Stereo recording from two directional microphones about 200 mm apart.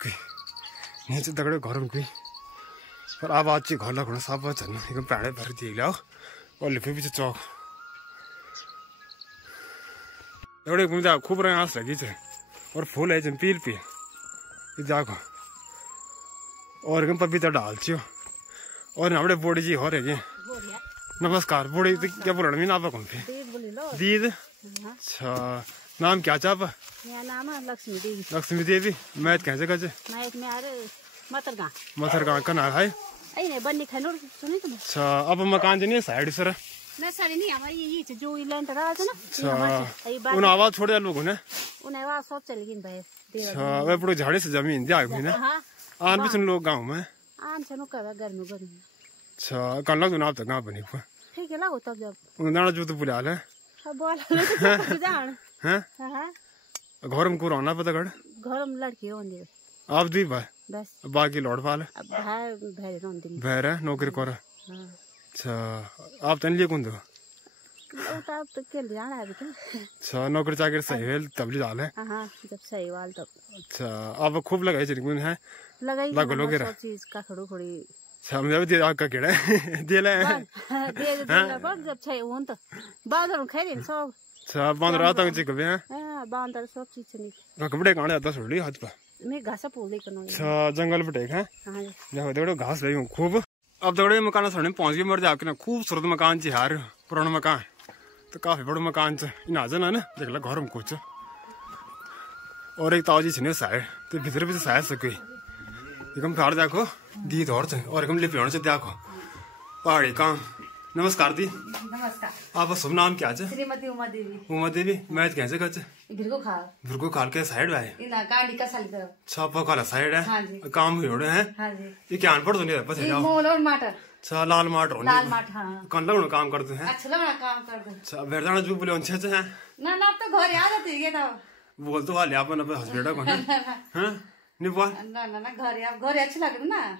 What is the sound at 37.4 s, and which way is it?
Speech, 50° right (ahead or behind).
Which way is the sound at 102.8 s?
5° right (ahead or behind).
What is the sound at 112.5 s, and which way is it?
Speech, centre (ahead or behind).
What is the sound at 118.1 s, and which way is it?
A woman's voice, 25° right (ahead or behind).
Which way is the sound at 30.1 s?
20° right (ahead or behind).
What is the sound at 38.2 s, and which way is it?
Speech, 25° right (ahead or behind).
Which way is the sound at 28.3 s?
5° right (ahead or behind).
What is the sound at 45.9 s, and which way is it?
Speech, 5° right (ahead or behind).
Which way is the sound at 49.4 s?
10° right (ahead or behind).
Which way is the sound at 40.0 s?
25° right (ahead or behind).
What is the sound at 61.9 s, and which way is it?
Speech, 20° right (ahead or behind).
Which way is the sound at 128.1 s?
5° right (ahead or behind).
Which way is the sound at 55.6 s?
5° right (ahead or behind).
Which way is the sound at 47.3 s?
20° right (ahead or behind).